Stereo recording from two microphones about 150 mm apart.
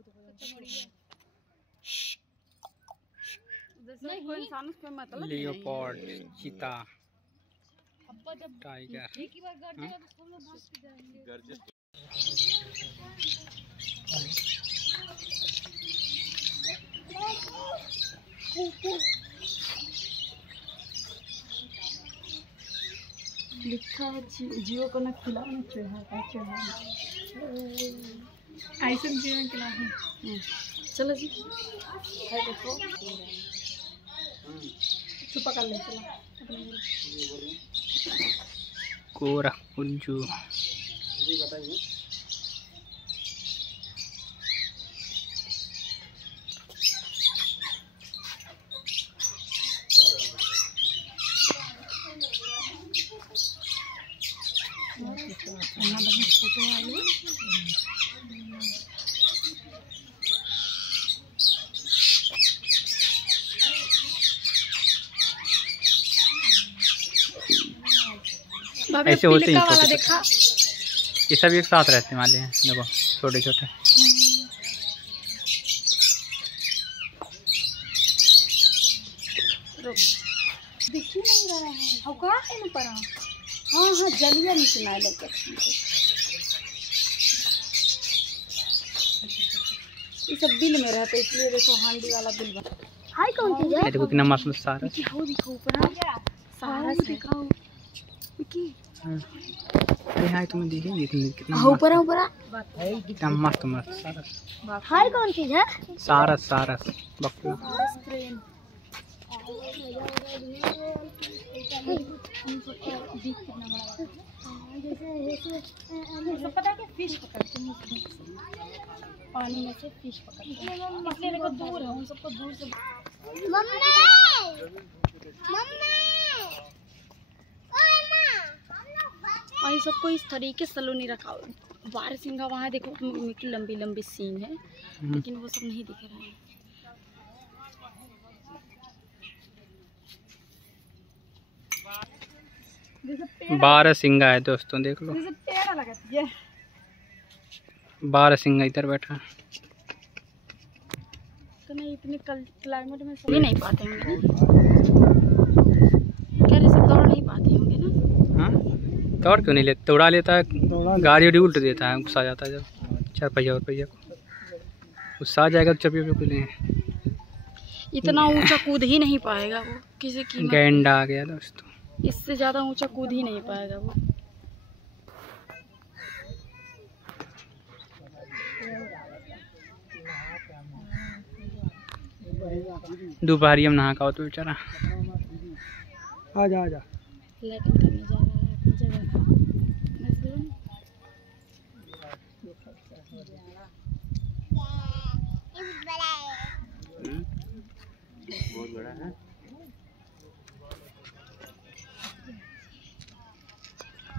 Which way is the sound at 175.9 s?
90° right.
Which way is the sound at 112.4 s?
55° left (ahead or behind).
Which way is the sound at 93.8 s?
5° right (ahead or behind).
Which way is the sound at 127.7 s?
65° left (ahead or behind).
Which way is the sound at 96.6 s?
10° left (ahead or behind).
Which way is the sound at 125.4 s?
50° left (ahead or behind).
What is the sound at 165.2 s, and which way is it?
Speech, 5° right (ahead or behind).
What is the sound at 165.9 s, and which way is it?
Speech, 5° left (ahead or behind).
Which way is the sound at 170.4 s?
5° right (ahead or behind).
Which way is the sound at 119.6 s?
45° left (ahead or behind).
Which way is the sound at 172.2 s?
35° right (ahead or behind).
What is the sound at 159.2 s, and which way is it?
Speech, 5° right (ahead or behind).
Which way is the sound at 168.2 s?
5° right (ahead or behind).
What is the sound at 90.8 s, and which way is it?
Speech, 45° left (ahead or behind).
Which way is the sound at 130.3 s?
40° right (ahead or behind).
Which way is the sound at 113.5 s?
70° left (ahead or behind).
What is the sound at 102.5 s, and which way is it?
Speech, 10° right (ahead or behind).